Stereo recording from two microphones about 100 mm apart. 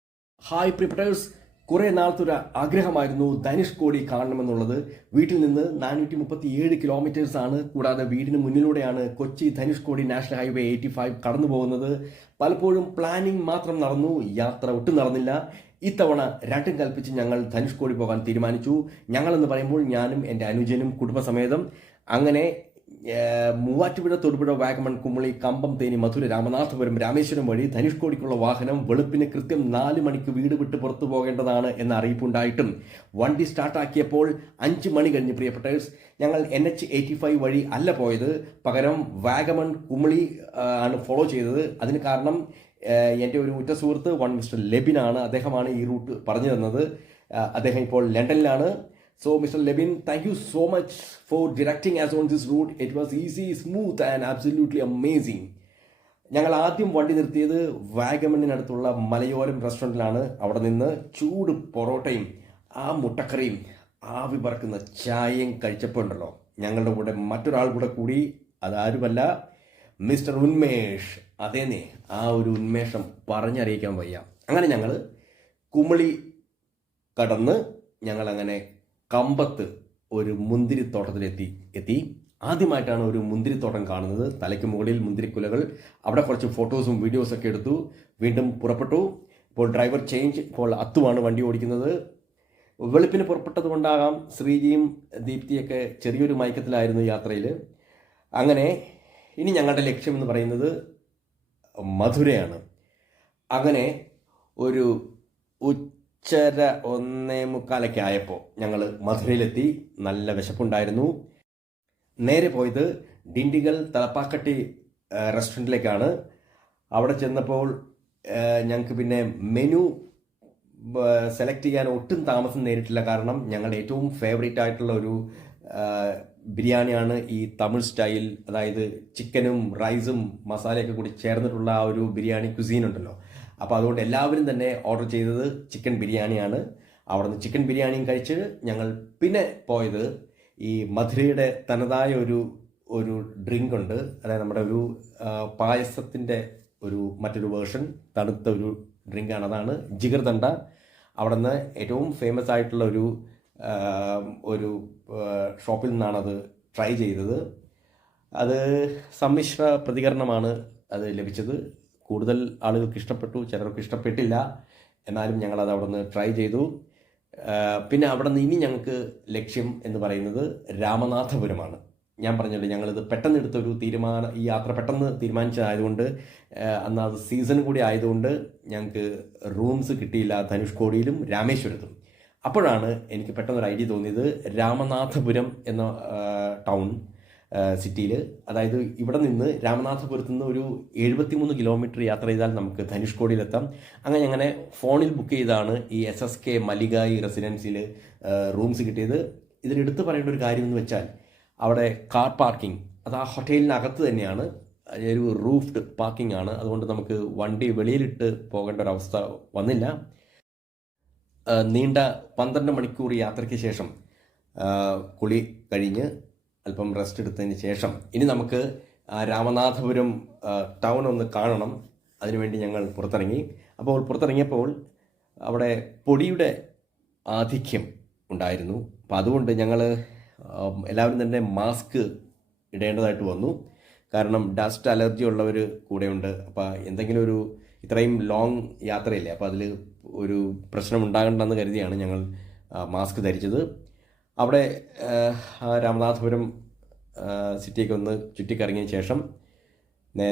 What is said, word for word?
Hi പ്രിയപ്പെട്ടേഴ്സ്, കുറേ നാളത്തൊരു ആഗ്രഹമായിരുന്നു ധനുഷ്കോടി കാണണമെന്നുള്ളത്. വീട്ടിൽ നിന്ന് നാനൂറ്റി മുപ്പത്തി ഏഴ് കിലോമീറ്റേഴ്സ് ആണ്. കൂടാതെ വീടിന് മുന്നിലൂടെയാണ് Kochi Dhanushkodi national highway eighty five കടന്നു പോകുന്നത്. പലപ്പോഴും പ്ലാനിങ് മാത്രം നടന്നു, യാത്ര ഒട്ടും നടന്നില്ല. ഇത്തവണ രണ്ടും കൽപ്പിച്ച് ഞങ്ങൾ ധനുഷ്കോടി പോകാൻ തീരുമാനിച്ചു. ഞങ്ങളെന്ന് പറയുമ്പോൾ ഞാനും എൻ്റെ അനുജനും കുടുംബസമേതം. അങ്ങനെ മൂവാറ്റുപുഴ, തൊടുപുഴ, വാഗമൺ, കുമളി, കമ്പം, തേനി, മധുര, രാമനാഥപുരം, രാമേശ്വരം വഴി ധനുഷ്കോടിക്കുള്ള വാഹനം വെളുപ്പിന് കൃത്യം നാല് മണിക്ക് വീട് വിട്ട് പുറത്തു പോകേണ്ടതാണ് എന്ന അറിയിപ്പുണ്ടായിട്ടും വണ്ടി സ്റ്റാർട്ടാക്കിയപ്പോൾ അഞ്ച് മണി കഴിഞ്ഞ് പ്രിയപ്പെട്ടേഴ്സ്. ഞങ്ങൾ എൻ എച്ച് എയ്റ്റി ഫൈവ് വഴി അല്ല പോയത്, പകരം വാഗമൺ, കുമളി ആണ് ഫോളോ ചെയ്തത്. അതിന് കാരണം എൻ്റെ ഒരു ഉറ്റ സുഹൃത്ത് വൺ മിസ്റ്റർ ലെബിനാണ്. അദ്ദേഹമാണ് ഈ റൂട്ട് പറഞ്ഞു തന്നത്. അദ്ദേഹം ഇപ്പോൾ ലണ്ടനിലാണ്. So, Mister Levin, thank you so much for directing us on this route. It was easy, smooth and absolutely amazing. ഞങ്ങൾ ആദ്യം വണ്ടി നിർത്തിയത് വാഗമണിനടുത്തുള്ള മലയോരം റെസ്റ്റോറൻറ്റിലാണ്. അവിടെ നിന്ന് ചൂട് പൊറോട്ടയും ആ മുട്ടക്കറിയും ആവി പറക്കുന്ന ചായയും കഴിച്ചപ്പോൾ ഉണ്ടല്ലോ, ഞങ്ങളുടെ കൂടെ മറ്റൊരാൾ കൂടെ കൂടി. അതാരുമല്ല, മിസ്റ്റർ ഉന്മേഷ്. അതേന്നെ, ആ ഒരു ഉന്മേഷം പറഞ്ഞറിയിക്കാൻ വയ്യ. അങ്ങനെ ഞങ്ങൾ കുമളി കടന്ന് ഞങ്ങളങ്ങനെ കമ്പത്ത് ഒരു മുന്തിരിത്തോട്ടത്തിലെത്തി എത്തി ആദ്യമായിട്ടാണ് ഒരു മുന്തിരിത്തോട്ടം കാണുന്നത്. തലയ്ക്ക് മുകളിൽ മുന്തിരിക്കുലകൾ. അവിടെ കുറച്ച് ഫോട്ടോസും വീഡിയോസും ഒക്കെ എടുത്തു. വീണ്ടും പുറപ്പെട്ടു. ഇപ്പോൾ ഡ്രൈവർ ചേഞ്ച്. ഇപ്പോൾ അത്തുവാണ് വണ്ടി ഓടിക്കുന്നത്. വെളുപ്പിന് പുറപ്പെട്ടത് കൊണ്ടാകാം ശ്രീജിയും ദീപ്തിയൊക്കെ ചെറിയൊരു മയക്കത്തിലായിരുന്നു യാത്രയിൽ. അങ്ങനെ ഇനി ഞങ്ങളുടെ ലക്ഷ്യം എന്ന് പറയുന്നത് മധുരയാണ്. അങ്ങനെ ഒരു ഉച്ചര ഒന്നേ മുക്കാലൊക്കെ ആയപ്പോൾ ഞങ്ങൾ മധുരയിലെത്തി. നല്ല വിശപ്പുണ്ടായിരുന്നു. നേരെ പോയത് ഡിണ്ടിഗൽ തലപ്പാക്കട്ടി റെസ്റ്റോറൻറ്റിലേക്കാണ്. അവിടെ ചെന്നപ്പോൾ ഞങ്ങൾക്ക് പിന്നെ മെനു സെലക്ട് ചെയ്യാൻ ഒട്ടും താമസം നേരിട്ടില്ല. കാരണം ഞങ്ങളുടെ ഏറ്റവും ഫേവറേറ്റ് ആയിട്ടുള്ള ഒരു ബിരിയാണിയാണ് ഈ തമിഴ് സ്റ്റൈൽ, അതായത് ചിക്കനും റൈസും മസാലയൊക്കെ കൂടി ചേർന്നിട്ടുള്ള ആ ഒരു ബിരിയാണി കുസീൻ ഉണ്ടല്ലോ. അപ്പോൾ അതുകൊണ്ട് എല്ലാവരും തന്നെ ഓർഡർ ചെയ്തത് ചിക്കൻ ബിരിയാണിയാണ്. അവിടെ നിന്ന് ചിക്കൻ ബിരിയാണിയും കഴിച്ച് ഞങ്ങൾ പിന്നെ പോയത് ഈ മധുരയുടെ തനതായ ഒരു ഒരു ഡ്രിങ്ക് ഉണ്ട്. അതായത് നമ്മുടെ ഒരു പായസത്തിൻ്റെ ഒരു മറ്റൊരു വേർഷൻ, തണുത്ത ഒരു ഡ്രിങ്കാണ്. അതാണ് ജിഗർദണ്ഡ. അവിടെ നിന്ന് ഏറ്റവും ഫേമസ് ആയിട്ടുള്ള ഒരു ഒരു ഷോപ്പിൽ നിന്നാണത് ട്രൈ ചെയ്തത്. അത് സമ്മിശ്ര പ്രതികരണമാണ് അത് ലഭിച്ചത്. കൂടുതൽ ആളുകൾക്ക് ഇഷ്ടപ്പെട്ടു, ചിലർക്ക് ഇഷ്ടപ്പെട്ടില്ല. എന്നാലും ഞങ്ങളത് അവിടെ നിന്ന് ട്രൈ ചെയ്തു. പിന്നെ അവിടെ നിന്ന് ഇനി ഞങ്ങൾക്ക് ലക്ഷ്യം എന്ന് പറയുന്നത് രാമനാഥപുരമാണ്. ഞാൻ പറഞ്ഞല്ലോ, ഞങ്ങളിത് പെട്ടെന്ന് എടുത്തൊരു തീരുമാനം, ഈ യാത്ര പെട്ടെന്ന് തീരുമാനിച്ചതായതുകൊണ്ട്, അന്ന് അത് സീസൺ കൂടി ആയതുകൊണ്ട് ഞങ്ങൾക്ക് റൂംസ് കിട്ടിയില്ല ധനുഷ്കോടിയിലും രാമേശ്വരത്തും. അപ്പോഴാണ് എനിക്ക് പെട്ടെന്നൊരു ഐഡിയ തോന്നിയത്. രാമനാഥപുരം എന്ന ടൗൺ സിറ്റിയിൽ, അതായത് ഇവിടെ നിന്ന് രാമനാഥപുരത്ത് നിന്ന് ഒരു എഴുപത്തി മൂന്ന് കിലോമീറ്റർ യാത്ര ചെയ്താൽ നമുക്ക് ധനുഷ്കോടിയിലെത്താം. അങ്ങനെ അങ്ങനെ ഫോണിൽ ബുക്ക് ചെയ്താണ് ഈ എസ് എസ് കെ മലികായി റെസിഡൻസിയിൽ റൂംസ് കിട്ടിയത്. ഇതിലെടുത്ത് പറയേണ്ട ഒരു കാര്യം എന്ന് വെച്ചാൽ അവിടെ കാർ പാർക്കിംഗ്, അത് ആ ഹോട്ടലിനകത്ത് തന്നെയാണ്. ഒരു റൂഫ്ഡ് പാർക്കിംഗ് ആണ്. അതുകൊണ്ട് നമുക്ക് വണ്ടി വെളിയിലിട്ട് പോകേണ്ട ഒരു അവസ്ഥ വന്നില്ല. നീണ്ട പന്ത്രണ്ട് മണിക്കൂർ യാത്രയ്ക്ക് ശേഷം കുളി കഴിഞ്ഞ് അല്പം റെസ്റ്റ് എടുത്തതിന് ശേഷം ഇനി നമുക്ക് രാമനാഥപുരം ടൗൺ ഒന്ന് കാണണം. അതിനുവേണ്ടി ഞങ്ങൾ പുറത്തിറങ്ങി. അപ്പോൾ പുറത്തിറങ്ങിയപ്പോൾ അവിടെ പൊടിയുടെ ആധിക്യം ഉണ്ടായിരുന്നു. അപ്പം അതുകൊണ്ട് ഞങ്ങൾ എല്ലാവരും തന്നെ മാസ്ക് ഇടേണ്ടതായിട്ട് വന്നു. കാരണം ഡസ്റ്റ് അലർജി ഉള്ളവർ കൂടെയുണ്ട്. അപ്പോൾ എന്തെങ്കിലും ഒരു ഇത്രയും ലോങ് യാത്രയില്ലേ, അപ്പോൾ അതിൽ ഒരു പ്രശ്നം ഉണ്ടാകണ്ടെന്ന് കരുതിയാണ് ഞങ്ങൾ മാസ്ക് ധരിച്ചത്. അവിടെ രാമനാഥപുരം സിറ്റിയൊക്കെ ഒന്ന് ചുറ്റിക്കറങ്ങിയ ശേഷം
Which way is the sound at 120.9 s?
25° right (ahead or behind).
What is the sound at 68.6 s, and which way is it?
Speech, 25° right (ahead or behind).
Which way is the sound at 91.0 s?
15° right (ahead or behind).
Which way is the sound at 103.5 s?
30° right (ahead or behind).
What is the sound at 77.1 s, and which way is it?
Speech, 25° right (ahead or behind).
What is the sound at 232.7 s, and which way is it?
A man's voice, 15° right (ahead or behind).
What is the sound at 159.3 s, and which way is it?
Speech, 15° right (ahead or behind).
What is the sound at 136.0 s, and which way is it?
Speech, 25° right (ahead or behind).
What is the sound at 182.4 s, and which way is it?
Speech, 20° right (ahead or behind).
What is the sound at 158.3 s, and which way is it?
A man's voice, 20° right (ahead or behind).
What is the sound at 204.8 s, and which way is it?
Speech, 10° right (ahead or behind).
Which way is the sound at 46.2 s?
25° right (ahead or behind).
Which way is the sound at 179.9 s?
25° right (ahead or behind).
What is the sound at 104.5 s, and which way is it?
A man's voice, 15° right (ahead or behind).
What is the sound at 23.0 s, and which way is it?
Speech, 20° right (ahead or behind).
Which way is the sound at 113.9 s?
20° right (ahead or behind).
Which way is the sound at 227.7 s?
10° right (ahead or behind).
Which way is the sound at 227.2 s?
5° right (ahead or behind).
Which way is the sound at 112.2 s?
20° right (ahead or behind).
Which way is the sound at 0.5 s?
15° right (ahead or behind).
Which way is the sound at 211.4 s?
5° right (ahead or behind).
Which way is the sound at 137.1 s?
20° right (ahead or behind).